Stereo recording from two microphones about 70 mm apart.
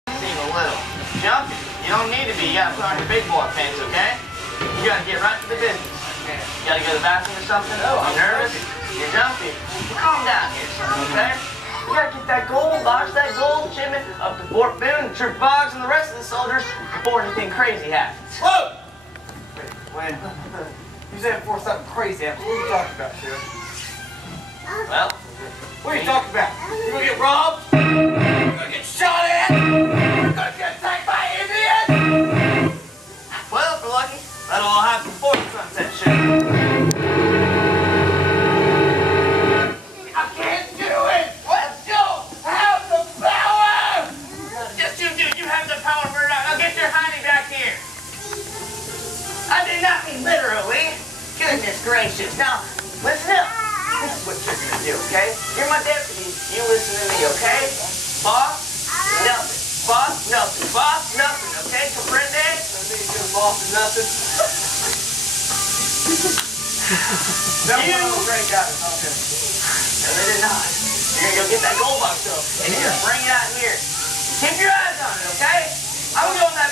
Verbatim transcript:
Seem a little. Jump, you don't need to be. You gotta put on your big boy pants, okay? You gotta get right to the business. You gotta go to the bathroom or something. Oh, I'm nervous. You're jumpy. Calm down here, son, okay? You gotta get that gold, box that gold shipment up to Fort Boone, the Troop Boggs, and the rest of the soldiers before anything crazy happens. Whoa! Wait, wait. You said before something crazy happens. What are you talking about, Sheriff? Well, what are you talking about? You gonna get robbed? You gonna get shot at? You gonna get attacked by Indians? Well, if we're lucky, that'll all happen before the sunset show. I do not mean literally. Goodness gracious. Now, listen up. This is what you're going to do, okay? You're my deputy. You listen to me, okay? Boss, nothing. Boss, nothing. Boss, nothing, okay? Comprende? I think you're boss is nothing. You. Great guys. Okay. No, they did not. You're going to go get that gold box, though, and you're going to bring it out here. Keep your eyes on it, okay? I'm going to go in that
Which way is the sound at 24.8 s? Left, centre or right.
Centre.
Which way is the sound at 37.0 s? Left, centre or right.
Centre.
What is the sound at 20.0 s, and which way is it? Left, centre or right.
Speech, centre.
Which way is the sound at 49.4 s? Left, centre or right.
Centre.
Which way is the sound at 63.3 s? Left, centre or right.
Centre.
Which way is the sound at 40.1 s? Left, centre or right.
Centre.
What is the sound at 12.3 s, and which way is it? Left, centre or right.
A man's voice, centre.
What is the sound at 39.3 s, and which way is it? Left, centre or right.
Music, left.